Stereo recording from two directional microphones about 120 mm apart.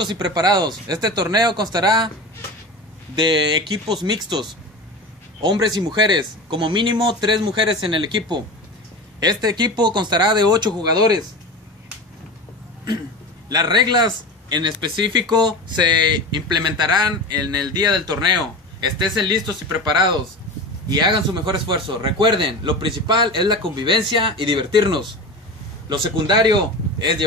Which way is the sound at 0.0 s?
40° right (ahead or behind).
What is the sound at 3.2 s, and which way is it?
Speech, 40° right (ahead or behind).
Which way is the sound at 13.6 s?
40° right (ahead or behind).